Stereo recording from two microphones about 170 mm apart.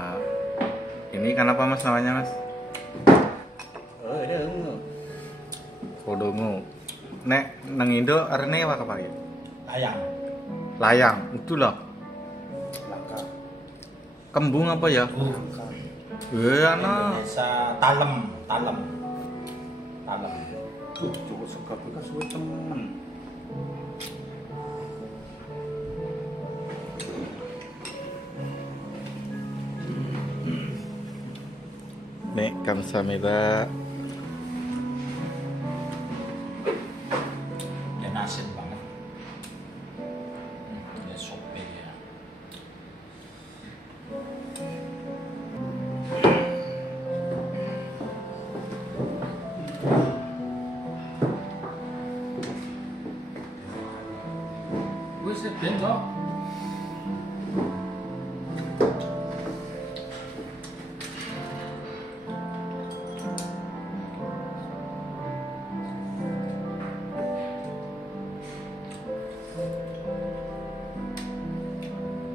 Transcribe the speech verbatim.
Ini kenapa mas namanya mas? Oh iya Kodongo. Kodongo. Nek nang Indo arene apa kepake? Layang. Layang, itu loh. Langka. Kembung apa ya? Langka. Eh ana. Indonesia talem, talem. Talem. Tuh, cukup segap ka suwe temen. Nek kamsahamnida. Dan asin banget. Ini sope ya. Gue sedih kok.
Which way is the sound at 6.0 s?
20° left (ahead or behind).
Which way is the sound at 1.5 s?
20° left (ahead or behind).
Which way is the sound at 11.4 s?
20° left (ahead or behind).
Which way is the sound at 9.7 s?
20° right (ahead or behind).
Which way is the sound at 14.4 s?
20° left (ahead or behind).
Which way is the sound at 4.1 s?
15° left (ahead or behind).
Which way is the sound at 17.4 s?
20° right (ahead or behind).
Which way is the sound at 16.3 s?
15° left (ahead or behind).